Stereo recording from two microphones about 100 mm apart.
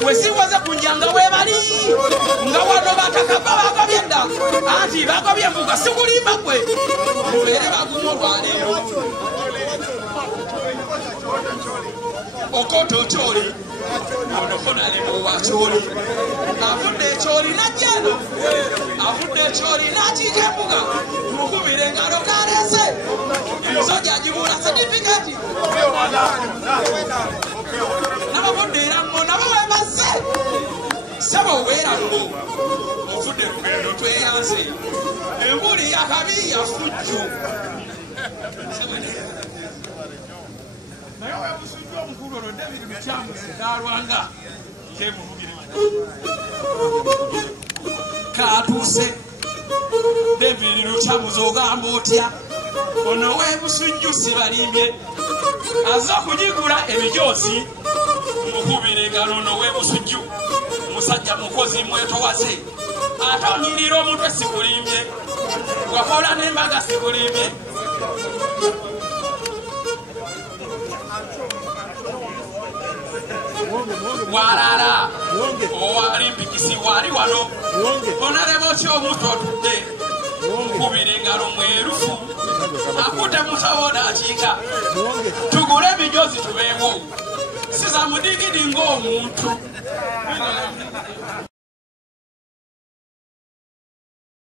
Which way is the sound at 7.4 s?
40° right (ahead or behind).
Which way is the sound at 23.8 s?
40° right (ahead or behind).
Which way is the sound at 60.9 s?
20° right (ahead or behind).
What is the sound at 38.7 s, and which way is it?
Speech, 40° right (ahead or behind).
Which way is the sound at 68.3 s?
5° right (ahead or behind).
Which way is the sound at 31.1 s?
40° right (ahead or behind).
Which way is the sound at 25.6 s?
5° right (ahead or behind).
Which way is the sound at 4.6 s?
35° right (ahead or behind).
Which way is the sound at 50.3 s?
30° right (ahead or behind).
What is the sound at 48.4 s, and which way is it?
Music, 30° right (ahead or behind).